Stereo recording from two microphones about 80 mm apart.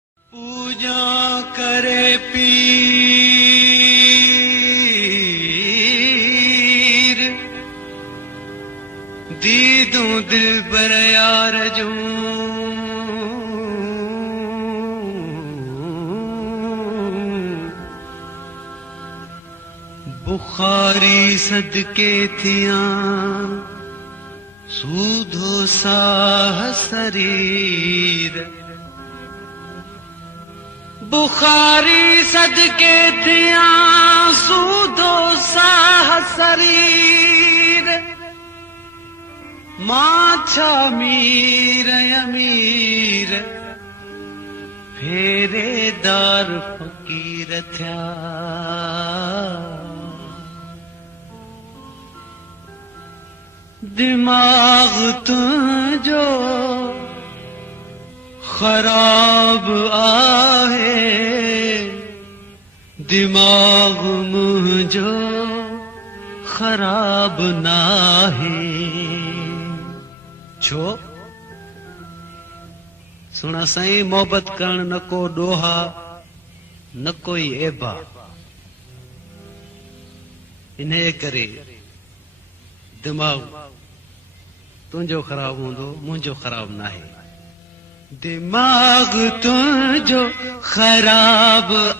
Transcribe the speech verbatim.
पूजा करे पीर दीदू दिल बर यार जू बुखारी सदके थिया सूधो साह शरीर बुखारी सदके थिया सूधो साह शरीर माछा मीर अमीर फेरेदार फकीर थया दिमाग तुझो खराब आहे दिमाग मुझो खराब नाहे छो सुना साईं मोहब्बत करण न को डोहा न कोई एबा इन्हे करे दिमाग तुझो खराब होंदो मुझो खराब नाहे दिमाग तुझो खराब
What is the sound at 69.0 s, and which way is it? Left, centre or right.
Music, left.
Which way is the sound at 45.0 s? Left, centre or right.
Left.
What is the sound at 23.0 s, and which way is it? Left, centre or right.
Music, left.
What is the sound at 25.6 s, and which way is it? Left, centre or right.
Music, left.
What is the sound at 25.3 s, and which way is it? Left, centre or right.
Mantra, left.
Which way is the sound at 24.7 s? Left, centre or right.
Left.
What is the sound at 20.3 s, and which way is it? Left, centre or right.
Mantra, left.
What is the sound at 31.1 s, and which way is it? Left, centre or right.
Music, left.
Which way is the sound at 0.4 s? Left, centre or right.
Left.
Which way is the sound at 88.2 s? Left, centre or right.
Left.